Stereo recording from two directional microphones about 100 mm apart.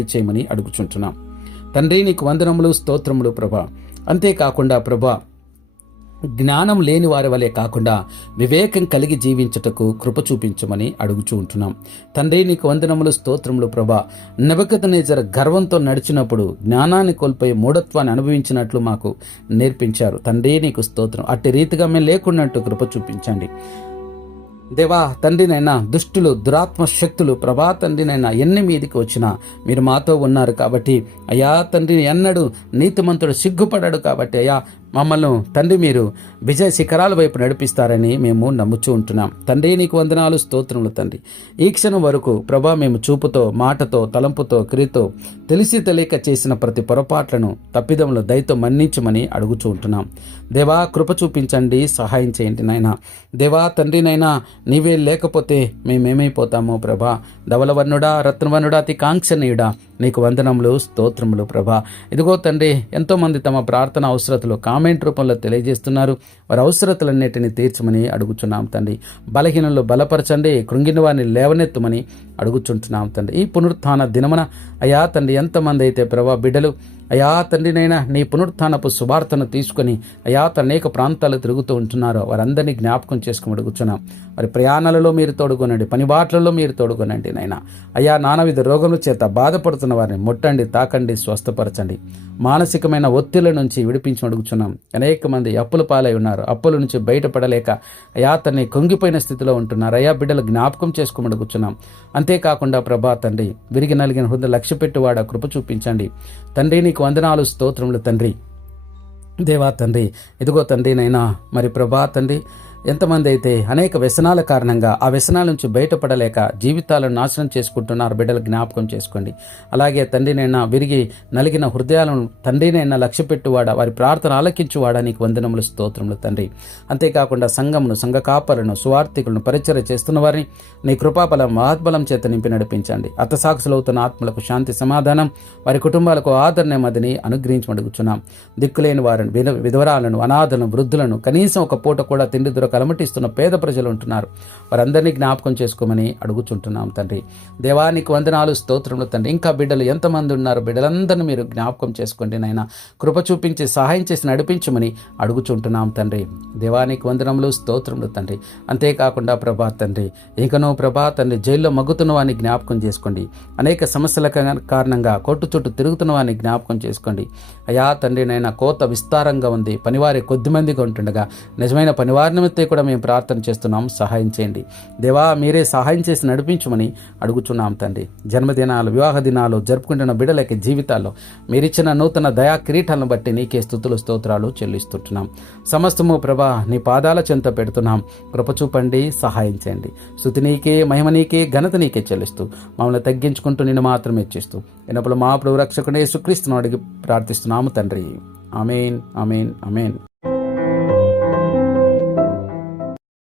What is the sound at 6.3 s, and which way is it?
A man's voice, 45° left (ahead or behind).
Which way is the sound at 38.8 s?
45° left (ahead or behind).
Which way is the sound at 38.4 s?
35° left (ahead or behind).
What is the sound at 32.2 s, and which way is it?
Speech, 35° left (ahead or behind).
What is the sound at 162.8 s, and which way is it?
Speech, 25° left (ahead or behind).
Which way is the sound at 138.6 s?
30° left (ahead or behind).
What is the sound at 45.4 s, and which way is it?
Speech, 40° left (ahead or behind).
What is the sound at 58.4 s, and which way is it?
Speech, 10° left (ahead or behind).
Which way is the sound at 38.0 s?
45° left (ahead or behind).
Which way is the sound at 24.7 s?
30° left (ahead or behind).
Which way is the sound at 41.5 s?
35° left (ahead or behind).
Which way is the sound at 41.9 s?
20° left (ahead or behind).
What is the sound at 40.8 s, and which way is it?
Speech, 45° left (ahead or behind).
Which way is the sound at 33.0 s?
15° left (ahead or behind).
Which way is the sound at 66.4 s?
25° left (ahead or behind).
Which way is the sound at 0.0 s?
50° left (ahead or behind).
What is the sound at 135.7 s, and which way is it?
Speech, 15° left (ahead or behind).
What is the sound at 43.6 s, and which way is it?
Speech, 30° left (ahead or behind).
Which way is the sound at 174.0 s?
15° left (ahead or behind).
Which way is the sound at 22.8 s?
30° left (ahead or behind).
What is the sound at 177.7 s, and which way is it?
Speech, 20° left (ahead or behind).